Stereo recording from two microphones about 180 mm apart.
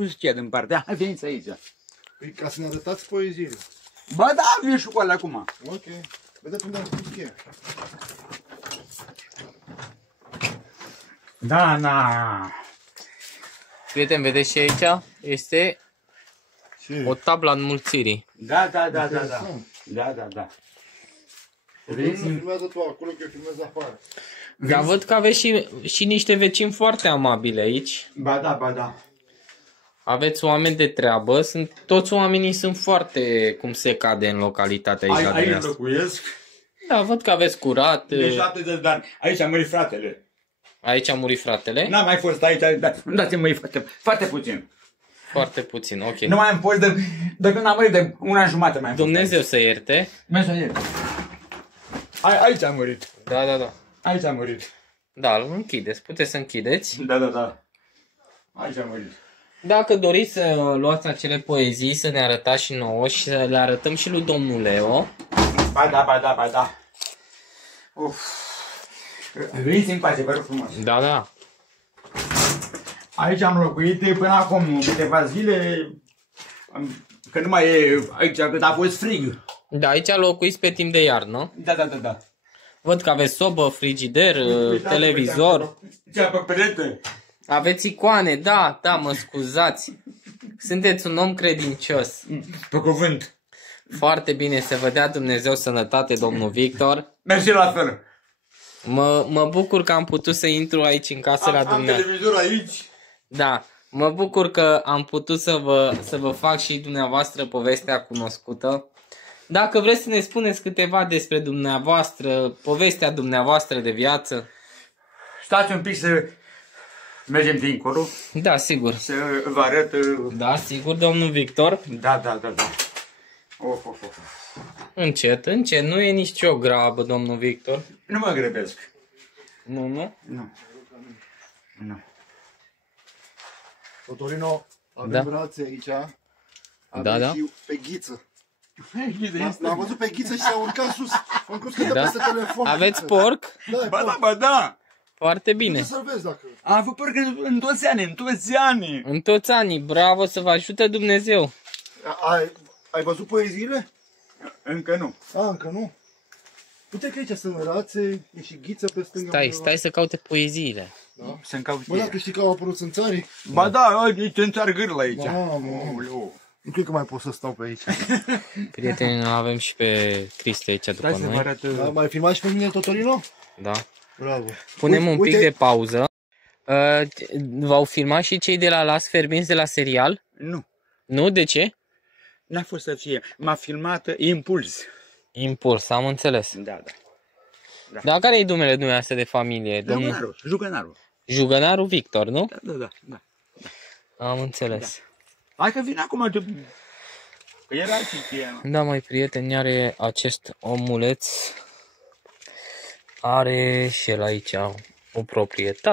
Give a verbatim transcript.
Ce din partea a veniți aici? Păi ca să ne arătați poeziile. Bă, da, vin și cu alea acum. Ok. Vedeți unde am pus cheia. Da, na. Prieten, vedeți și aici? Este ce? O tablă înmulțirii. Da, da, da, da, da. Da, da, da. Filmează tu acolo, că eu filmez afară. Dar văd că aveți și, și niște vecini foarte amabili aici. Ba da, ba da. Aveți oameni de treabă, sunt, toți oamenii sunt foarte cum se cade în localitatea aici. Aici, aici locuiesc. Da, văd că aveți curat. De șaptezeci de ani. Aici a murit fratele. Aici a murit fratele? N-am mai fost aici, dar dați-mi măi foarte, foarte puțin. Foarte puțin, ok. Nu mai am fost de, de când am murit, de un an jumate mai am fost. Dumnezeu să ierte. Dumnezeu să ierte. Aici a murit. Da, da, da. Aici a murit. Da, îl închideți, puteți să închideți. Da, da, da. Aici a murit. Dacă doriți să luați acele poezii, să ne arătați și nouă și să le arătăm și lui domnul Leo. Ba da, ba da, ba da. Uf. Veniți în pace, vă rog frumos. Da, da. Aici am locuit până acum câteva zile, că nu mai e aici, că a fost frig. Da, aici locuiți pe timp de iarnă. Da, da, da, da. Văd că aveți sobă, frigider, uitați, televizor. Ce pe perete. Aveți icoane, da, da, mă scuzați. Sunteți un om credincios. Pe cuvânt. Foarte bine, să vă dea Dumnezeu sănătate, domnul Victor. Mersi la fel. Mă, mă bucur că am putut să intru aici în casă am, la dumneavoastră. Am televizor aici. Da, mă bucur că am putut să vă, să vă fac și dumneavoastră povestea cunoscută. Dacă vreți să ne spuneți câteva despre dumneavoastră, povestea dumneavoastră de viață. Stați un pic să mergem dincolo. Da, sigur. Să vă arăt. Da, sigur, domnul Victor. Da, da, da, da. Of, of, of. Încet, încet, nu e nicio grabă, domnul Victor. Nu mă grăbesc. Nu, nu? Nu. Nu. Totorino, avem da. brațe aici. Avem da, da. și pe ghiță. L-am văzut pe ghiță și s-a urcat sus. Am crezut că dă da. peste telefon. Aveți porc? Da, ba porc. da, ba da. Foarte bine. Să vezi dacă... Am avut porc în toți anii, în toți anii. În toți anii, bravo, să vă ajute Dumnezeu. Ai, ai văzut poeziile? Încă nu. A, încă nu? Uite că aici sunt rațe, e și ghiță pe stânga. Stai, undeva. stai să caute poeziile. Da? Să-mi caute. Bă, dacă știi că au apărut țânțarii? Ba da, e țânțar gârl aici. Mamă. Nu cred că mai pot să stau pe aici. Prieteni, avem și pe Cristi aici după Stai noi. Arăt... Da, mai filmat și pe mine, Totorino? Da. Bravo. Punem uite, un pic uite. de pauză. Uh, V-au filmat și cei de la Las Ferbinți de la serial? Nu. Nu? De ce? N-a fost să fie. M-a filmat Impuls. Impuls, am înțeles. Da, da. da. Dar care e numele dumneavoastră de familie? Domnul... Jugănaru. Jugănaru Victor, nu? Da, da, da. da. Am înțeles. Da. Hai că vin acum. Că era și Da, mai prieteni, are acest omuleț. Are și el aici o proprietate.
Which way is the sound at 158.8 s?
50° left (ahead or behind).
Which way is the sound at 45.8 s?
35° left (ahead or behind).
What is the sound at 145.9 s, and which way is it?
Speech, 55° right (ahead or behind).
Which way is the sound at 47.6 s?
10° left (ahead or behind).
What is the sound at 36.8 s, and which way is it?
Speech, 40° left (ahead or behind).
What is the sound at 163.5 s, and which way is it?
A man's voice, 5° left (ahead or behind).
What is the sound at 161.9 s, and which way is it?
Speech, 70° left (ahead or behind).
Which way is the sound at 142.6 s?
35° left (ahead or behind).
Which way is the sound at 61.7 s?
25° left (ahead or behind).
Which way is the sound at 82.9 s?
35° left (ahead or behind).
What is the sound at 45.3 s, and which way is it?
Speech, 30° left (ahead or behind).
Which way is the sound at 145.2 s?
35° left (ahead or behind).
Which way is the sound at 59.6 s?
50° left (ahead or behind).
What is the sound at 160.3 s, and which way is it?
Speech, 40° left (ahead or behind).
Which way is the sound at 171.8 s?
90° left.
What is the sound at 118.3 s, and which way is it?
Speech, 55° left (ahead or behind).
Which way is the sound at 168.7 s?
15° left (ahead or behind).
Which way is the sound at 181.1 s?
30° left (ahead or behind).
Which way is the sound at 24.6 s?
50° left (ahead or behind).